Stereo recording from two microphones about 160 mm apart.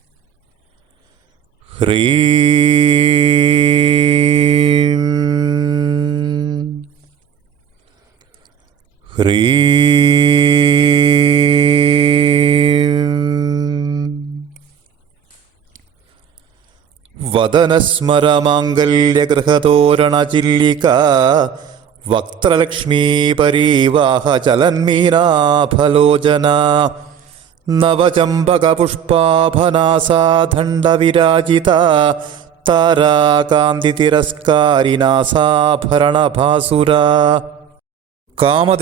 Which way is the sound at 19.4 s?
30° right (ahead or behind).